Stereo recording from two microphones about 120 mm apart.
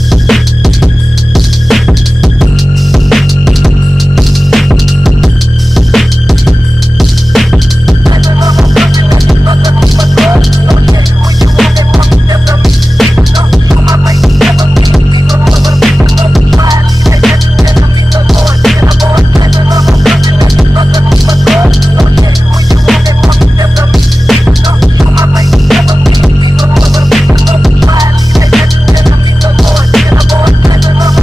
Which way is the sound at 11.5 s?
Centre (ahead or behind).